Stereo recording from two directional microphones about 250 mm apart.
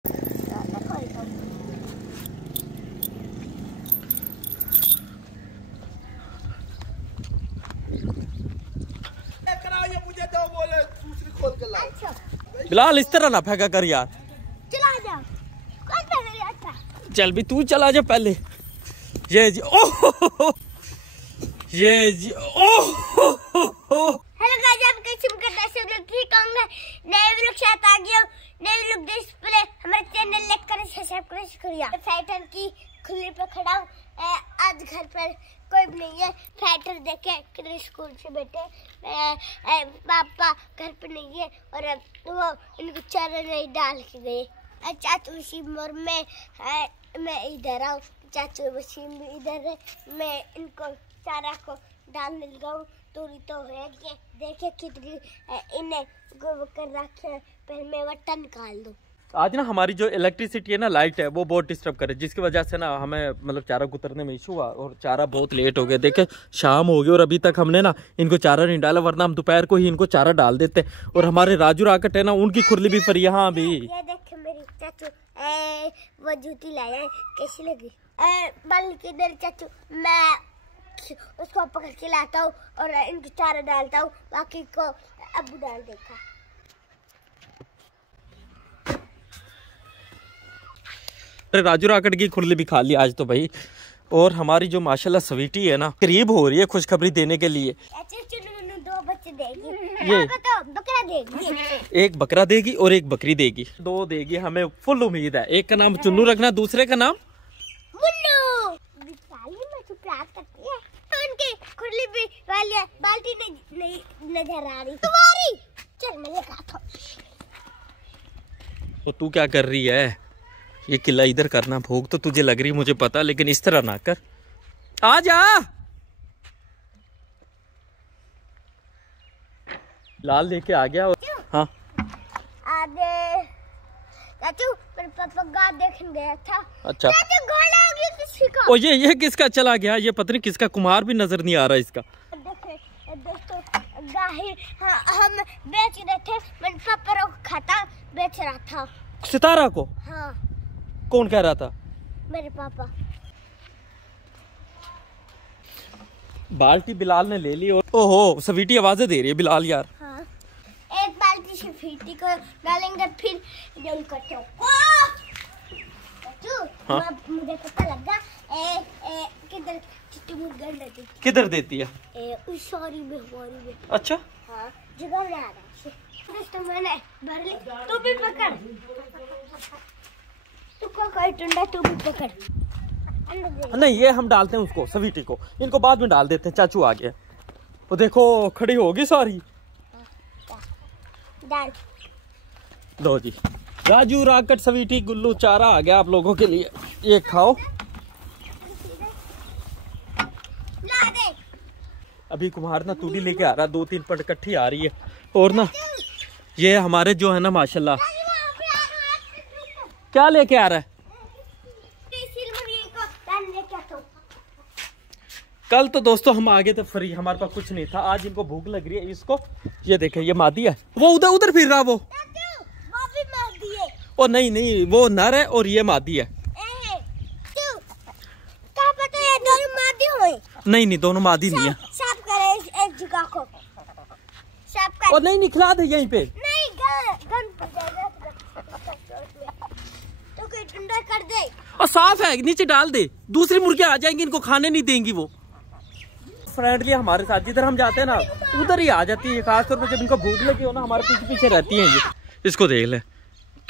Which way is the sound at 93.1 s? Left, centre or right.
Centre.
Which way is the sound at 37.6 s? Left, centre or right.
Centre.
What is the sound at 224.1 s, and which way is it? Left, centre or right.
A man's voice, centre.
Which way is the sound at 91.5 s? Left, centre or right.
Centre.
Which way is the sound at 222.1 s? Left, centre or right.
Right.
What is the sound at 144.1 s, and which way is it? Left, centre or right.
Speech, centre.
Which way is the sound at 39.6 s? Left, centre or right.
Centre.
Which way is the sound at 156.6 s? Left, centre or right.
Left.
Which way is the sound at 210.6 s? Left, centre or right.
Centre.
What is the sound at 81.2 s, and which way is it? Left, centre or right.
Speech, centre.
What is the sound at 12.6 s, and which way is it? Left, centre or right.
A man's voice, centre.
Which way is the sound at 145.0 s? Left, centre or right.
Centre.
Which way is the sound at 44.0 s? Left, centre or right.
Left.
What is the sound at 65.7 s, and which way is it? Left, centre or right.
Speech, centre.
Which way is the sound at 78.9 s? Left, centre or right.
Left.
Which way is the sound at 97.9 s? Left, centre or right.
Left.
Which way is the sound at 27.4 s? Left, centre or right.
Left.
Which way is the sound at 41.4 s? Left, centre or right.
Centre.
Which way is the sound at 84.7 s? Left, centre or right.
Left.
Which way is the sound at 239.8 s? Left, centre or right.
Centre.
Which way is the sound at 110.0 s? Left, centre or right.
Centre.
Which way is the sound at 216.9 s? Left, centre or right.
Centre.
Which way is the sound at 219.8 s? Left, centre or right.
Centre.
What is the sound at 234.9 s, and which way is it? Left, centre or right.
Speech, centre.